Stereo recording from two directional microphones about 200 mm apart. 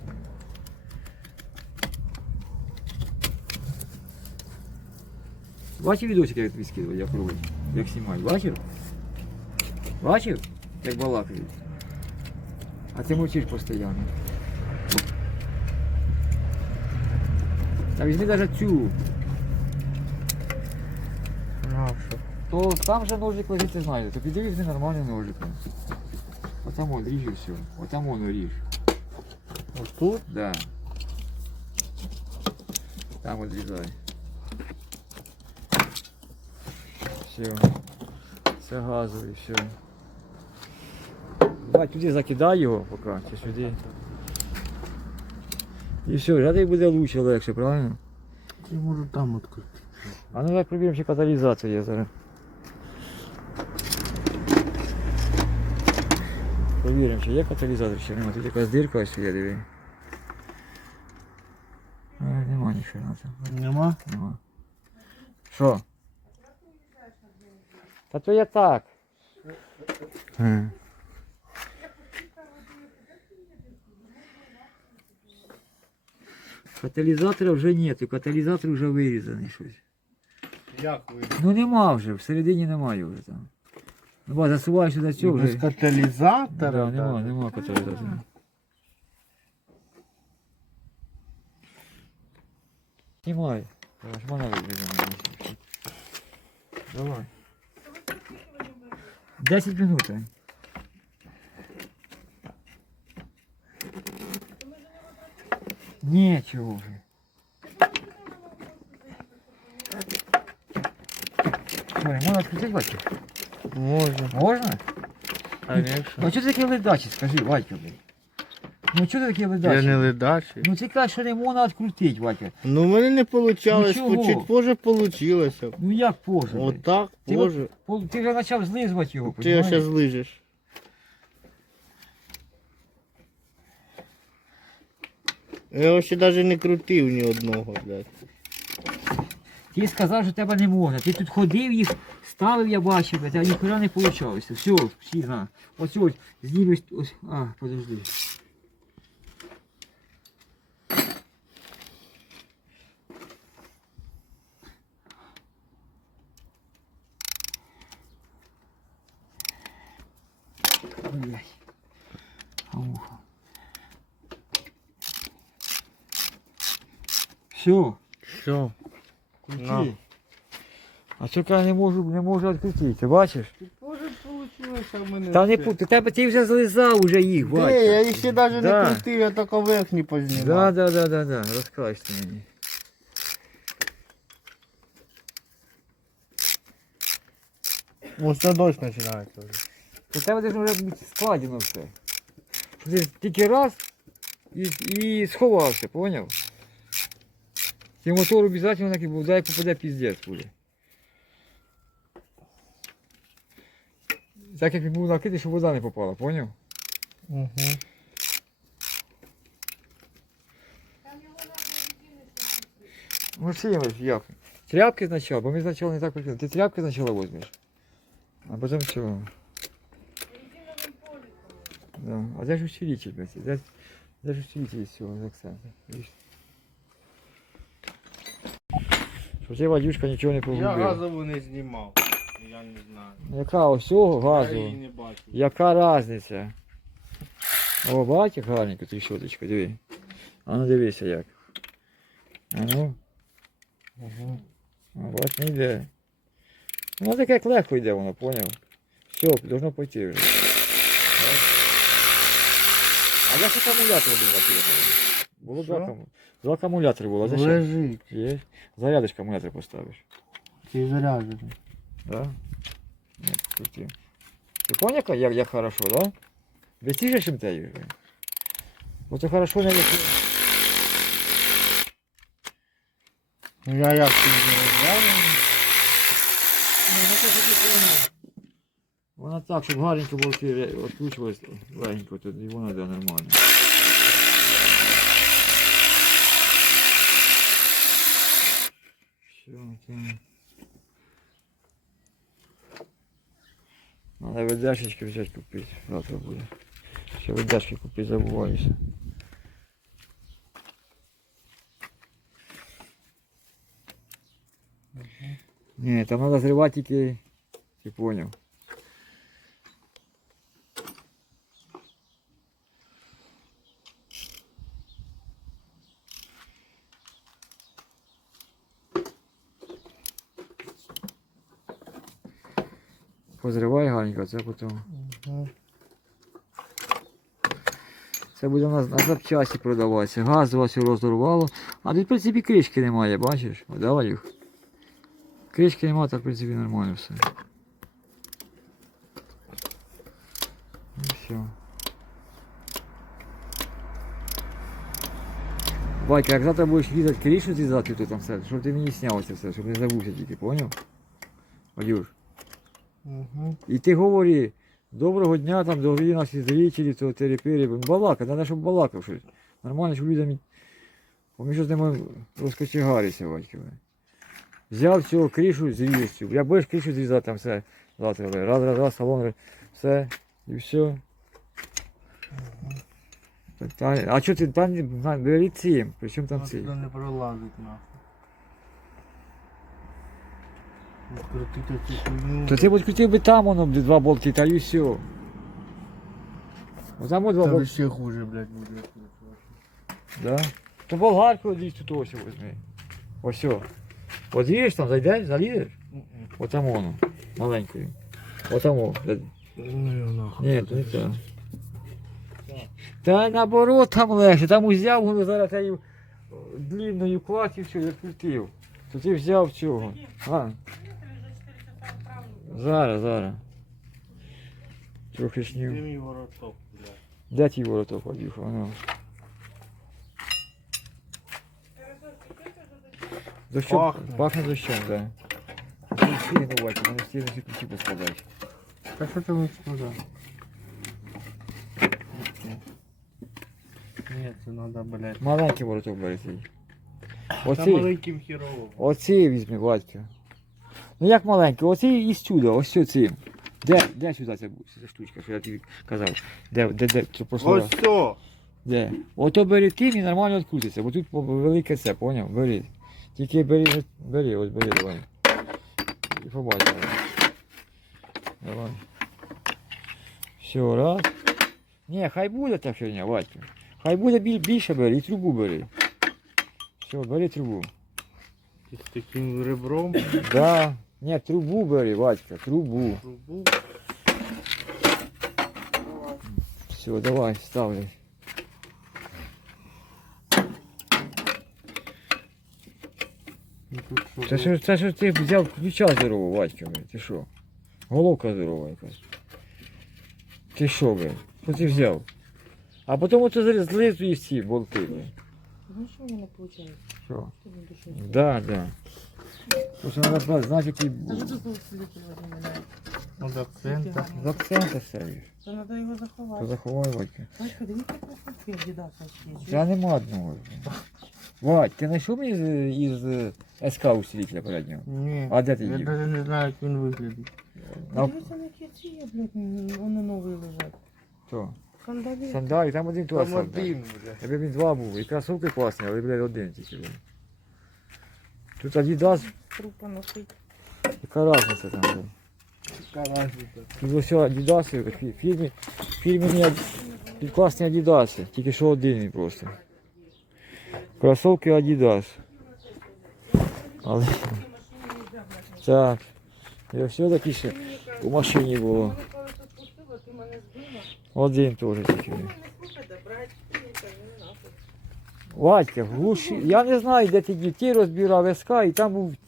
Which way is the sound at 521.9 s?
10° left (ahead or behind).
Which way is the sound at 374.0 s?
10° right (ahead or behind).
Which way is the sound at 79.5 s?
15° right (ahead or behind).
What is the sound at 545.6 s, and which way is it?
Speech, 20° right (ahead or behind).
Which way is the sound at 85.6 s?
25° right (ahead or behind).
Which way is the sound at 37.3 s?
20° right (ahead or behind).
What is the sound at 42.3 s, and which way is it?
Speech, 25° right (ahead or behind).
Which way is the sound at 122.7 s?
35° right (ahead or behind).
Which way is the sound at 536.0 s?
20° right (ahead or behind).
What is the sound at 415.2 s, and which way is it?
Speech, 5° right (ahead or behind).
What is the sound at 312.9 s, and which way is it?
Boat, 25° right (ahead or behind).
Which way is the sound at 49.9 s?
15° right (ahead or behind).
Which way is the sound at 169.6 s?
Centre (ahead or behind).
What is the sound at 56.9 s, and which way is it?
Speech, 30° right (ahead or behind).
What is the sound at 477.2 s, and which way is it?
Speech, 20° right (ahead or behind).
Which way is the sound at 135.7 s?
35° right (ahead or behind).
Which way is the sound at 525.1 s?
15° right (ahead or behind).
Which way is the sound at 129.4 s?
30° right (ahead or behind).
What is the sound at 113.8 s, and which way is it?
Speech, 20° right (ahead or behind).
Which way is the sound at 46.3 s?
10° right (ahead or behind).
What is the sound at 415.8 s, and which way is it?
Speech, 25° left (ahead or behind).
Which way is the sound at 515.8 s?
Centre (ahead or behind).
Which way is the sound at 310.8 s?
Centre (ahead or behind).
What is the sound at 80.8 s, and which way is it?
Speech, 60° left (ahead or behind).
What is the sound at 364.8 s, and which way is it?
Speech, centre (ahead or behind).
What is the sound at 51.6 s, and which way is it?
Speech, 10° right (ahead or behind).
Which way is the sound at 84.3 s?
15° right (ahead or behind).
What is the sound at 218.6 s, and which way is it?
Speech, 5° right (ahead or behind).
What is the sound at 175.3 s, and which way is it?
Speech, 10° right (ahead or behind).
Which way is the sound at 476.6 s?
20° right (ahead or behind).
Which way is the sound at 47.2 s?
15° right (ahead or behind).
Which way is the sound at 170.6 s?
30° left (ahead or behind).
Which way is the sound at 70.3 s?
10° right (ahead or behind).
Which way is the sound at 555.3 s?
15° right (ahead or behind).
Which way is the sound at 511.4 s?
20° right (ahead or behind).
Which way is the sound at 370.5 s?
25° right (ahead or behind).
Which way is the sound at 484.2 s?
5° right (ahead or behind).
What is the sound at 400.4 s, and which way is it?
Speech, 5° right (ahead or behind).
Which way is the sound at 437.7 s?
45° right (ahead or behind).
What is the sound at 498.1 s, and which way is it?
Speech, 10° right (ahead or behind).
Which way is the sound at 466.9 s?
10° right (ahead or behind).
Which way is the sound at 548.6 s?
20° right (ahead or behind).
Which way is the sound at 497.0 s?
15° left (ahead or behind).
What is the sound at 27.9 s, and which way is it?
Speech, 35° left (ahead or behind).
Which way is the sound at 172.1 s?
5° left (ahead or behind).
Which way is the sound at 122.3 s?
25° right (ahead or behind).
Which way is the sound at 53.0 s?
25° right (ahead or behind).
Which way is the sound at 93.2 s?
Centre (ahead or behind).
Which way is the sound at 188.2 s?
10° right (ahead or behind).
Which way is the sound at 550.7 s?
5° right (ahead or behind).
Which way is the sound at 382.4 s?
40° right (ahead or behind).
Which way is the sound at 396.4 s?
Centre (ahead or behind).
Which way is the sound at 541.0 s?
10° right (ahead or behind).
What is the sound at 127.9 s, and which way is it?
Speech, centre (ahead or behind).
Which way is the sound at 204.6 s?
5° left (ahead or behind).